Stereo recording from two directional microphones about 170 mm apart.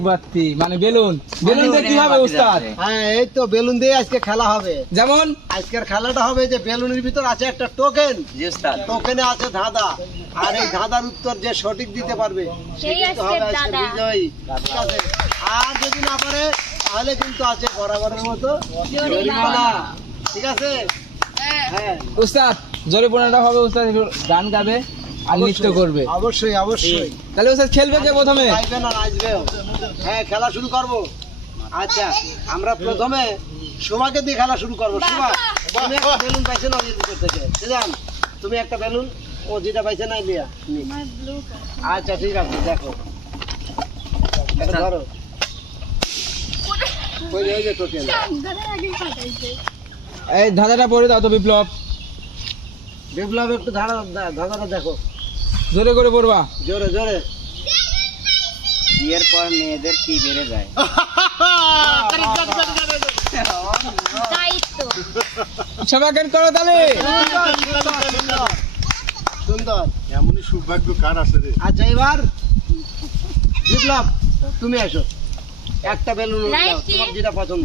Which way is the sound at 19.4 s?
Centre (ahead or behind).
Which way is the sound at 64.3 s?
10° left (ahead or behind).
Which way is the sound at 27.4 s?
75° right (ahead or behind).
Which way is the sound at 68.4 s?
20° left (ahead or behind).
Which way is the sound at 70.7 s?
30° left (ahead or behind).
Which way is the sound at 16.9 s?
Centre (ahead or behind).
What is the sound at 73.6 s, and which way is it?
Speech, 60° left (ahead or behind).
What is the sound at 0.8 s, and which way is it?
Speech, 50° right (ahead or behind).